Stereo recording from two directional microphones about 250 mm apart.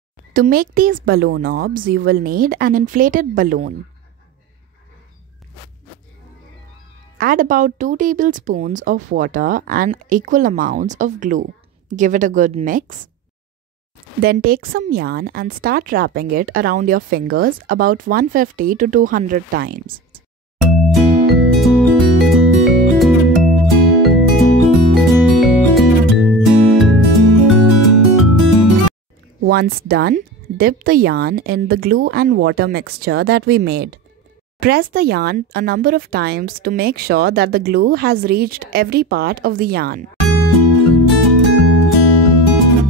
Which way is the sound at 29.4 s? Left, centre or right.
Right.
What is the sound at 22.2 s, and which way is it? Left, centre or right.
Music, centre.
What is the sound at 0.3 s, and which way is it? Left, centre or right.
Speech, right.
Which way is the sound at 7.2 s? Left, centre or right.
Right.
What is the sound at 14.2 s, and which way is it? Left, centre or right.
Speech, right.